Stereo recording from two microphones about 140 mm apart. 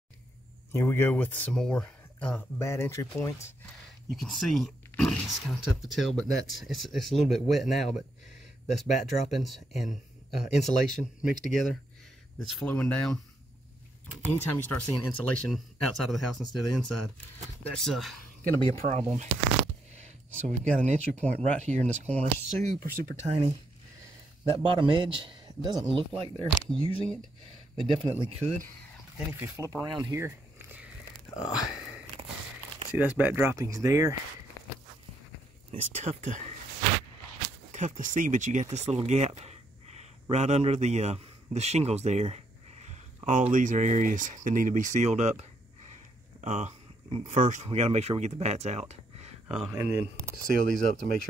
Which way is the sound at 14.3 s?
15° left (ahead or behind).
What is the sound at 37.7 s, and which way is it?
Speech, 60° right (ahead or behind).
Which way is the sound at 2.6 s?
20° left (ahead or behind).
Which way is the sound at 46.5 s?
55° right (ahead or behind).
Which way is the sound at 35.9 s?
55° right (ahead or behind).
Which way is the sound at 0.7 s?
15° left (ahead or behind).